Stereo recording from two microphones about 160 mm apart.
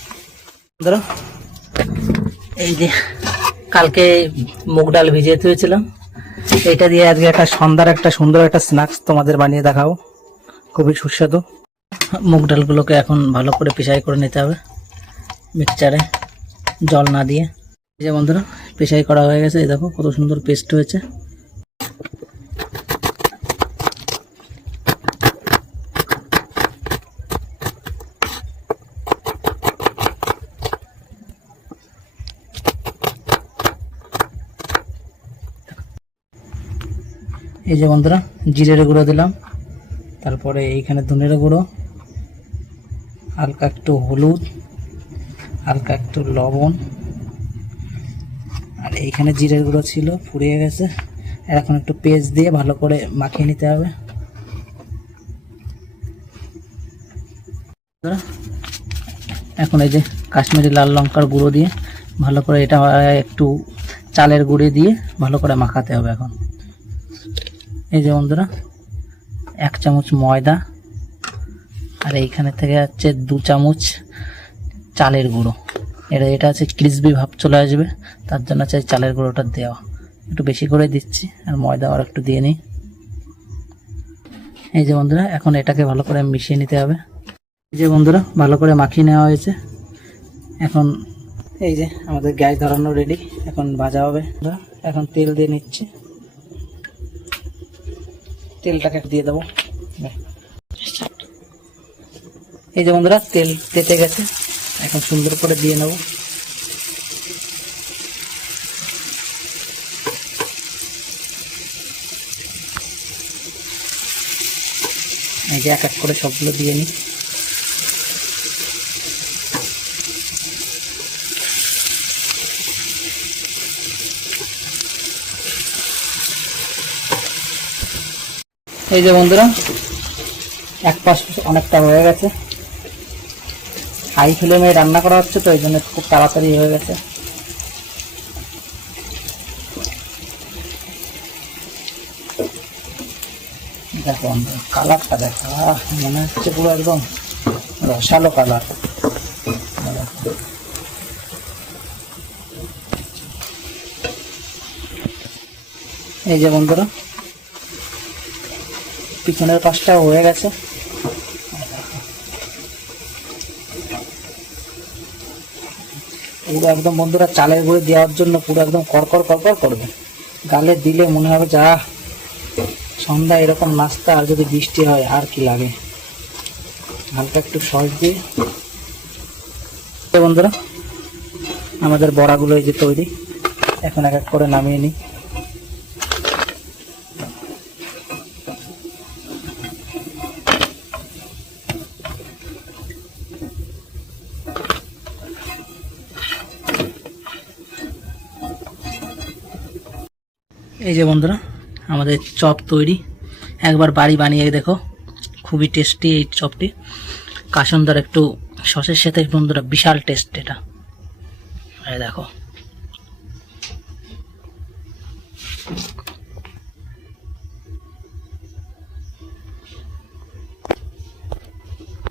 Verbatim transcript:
ধরো এই যে কালকে মুগ ডাল ভিজিয়ে থুয়েছিলাম, এটা দিয়ে আজকে একটা সন্ধ্যার একটা সুন্দর একটা স্ন্যাক্স তোমাদের বানিয়ে দেখাবো, খুবই সুস্বাদু। মুগ ডালগুলোকে এখন ভালো করে পিষাই করে নিতে হবে মিক্সচারে, জল না দিয়ে। এই যে বন্ধুরা পিষাই করা হয়ে গেছে, এই দেখো কত সুন্দর পেস্ট হয়েছে। এই যে বন্ধুরা জিরের গুঁড়ো দিলাম, তারপরে এইখানে ধনের গুঁড়ো, হালকা একটু হলুদ, হালকা একটু লবণ, আর এইখানে জিরের গুঁড়ো ছিল ফুরিয়ে গেছে। এখন একটু পেস্ট দিয়ে ভালো করে মাখিয়ে নিতে হবে। এখন এই যে কাশ্মীরি লাল লঙ্কার গুঁড়ো দিয়ে ভালো করে, এটা একটু চালের গুঁড়ি দিয়ে ভালো করে মাখাতে হবে। এখন এই যে বন্ধুরা এক চামচ ময়দা, আর এইখানে থেকে হচ্ছে দু চামচ চালের গুঁড়ো। এটা এটা আছে ক্রিসপি ভাব চলে আসবে, তার জন্য চাই চালের গুঁড়োটা দেওয়া। একটু বেশি করে দিচ্ছি, আর ময়দা আর একটু দিয়ে নিই। এই যে বন্ধুরা এখন এটাকে ভালো করে মিশিয়ে নিতে হবে। এই যে বন্ধুরা ভালো করে মাখিয়ে নেওয়া হয়েছে। এখন এই যে আমাদের গ্যাস ধরানো রেডি, এখন ভাজা হবে। এখন তেল দিয়ে নিচ্ছি, তেলটাকে দিয়ে দেবো। এই যে বন্ধুরা তেল তেতে গেছে, এখন সুন্দর করে দিয়ে নেব। এই যে এক এক করে সবগুলো দিয়ে নিই। এই যে বন্ধুরা এক পাশ অনেকটা হয়ে গেছে, হাই ফ্লেমে রান্না করা হচ্ছে তো এই জন্য খুব তাড়াতাড়ি হয়ে গেছে। দেখো কালারটা দেখো, মনে হচ্ছে পুরো একদম রসালো কালার। এই যে বন্ধুরা পিছনের পাশটা হয়ে গেছে। পুরো একদম বন্ধুরা চালের গুঁড়ো দেওয়ার জন্য পুরো একদম কড়কড় কড়কড় করবে, গালে দিলে মনে হবে যা সন্ধ্যা এরকম নাস্তা, আর যদি বৃষ্টি হয় আর কি লাগে। হালকা একটু সস দিয়ে বন্ধুরা আমাদের বড়াগুলো এই যে তৈরি, এখন এক এক করে নামিয়ে নিই। এই যে বন্ধুরা আমাদের চপ তৈরি, একবার বাড়ি বানিয়ে দেখো, খুবই টেস্টি এই চপটি। কাসুন্দার একটু সসের সাথে বন্ধুরা বিশাল টেস্ট এটা। এই দেখো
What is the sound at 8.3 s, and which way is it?
Speech, 10° right (ahead or behind).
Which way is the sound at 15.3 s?
Centre (ahead or behind).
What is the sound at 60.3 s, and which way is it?
A man's voice, 10° left (ahead or behind).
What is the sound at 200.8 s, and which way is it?
Speech, 10° left (ahead or behind).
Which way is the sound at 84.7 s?
Centre (ahead or behind).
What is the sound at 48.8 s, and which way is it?
Speech, 55° left (ahead or behind).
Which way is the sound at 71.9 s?
10° right (ahead or behind).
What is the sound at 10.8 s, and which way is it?
Speech, 10° right (ahead or behind).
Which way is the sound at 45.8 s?
60° left (ahead or behind).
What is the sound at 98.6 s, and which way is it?
Speech, 35° right (ahead or behind).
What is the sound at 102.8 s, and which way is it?
Speech, 25° right (ahead or behind).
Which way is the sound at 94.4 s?
30° right (ahead or behind).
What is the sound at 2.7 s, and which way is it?
Speech, centre (ahead or behind).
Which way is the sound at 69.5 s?
10° right (ahead or behind).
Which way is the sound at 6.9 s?
10° right (ahead or behind).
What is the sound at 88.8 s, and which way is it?
Speech, centre (ahead or behind).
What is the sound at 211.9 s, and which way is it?
Speech, 5° left (ahead or behind).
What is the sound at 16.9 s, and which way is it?
Speech, centre (ahead or behind).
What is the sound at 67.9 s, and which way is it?
Speech, 10° right (ahead or behind).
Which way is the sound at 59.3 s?
10° left (ahead or behind).